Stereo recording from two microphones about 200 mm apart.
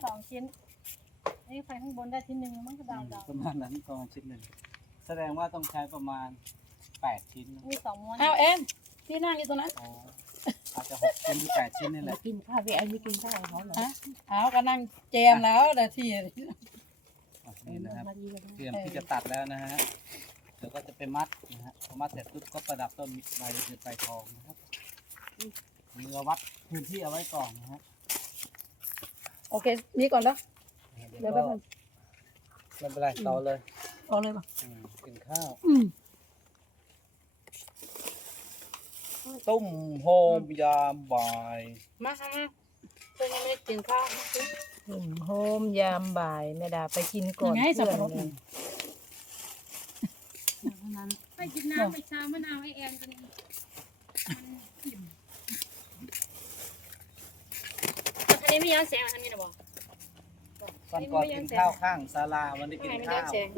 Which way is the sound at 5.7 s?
10° left (ahead or behind).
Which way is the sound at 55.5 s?
50° left (ahead or behind).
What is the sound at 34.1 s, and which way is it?
Speech, 25° right (ahead or behind).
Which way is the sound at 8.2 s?
30° left (ahead or behind).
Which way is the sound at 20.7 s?
Centre (ahead or behind).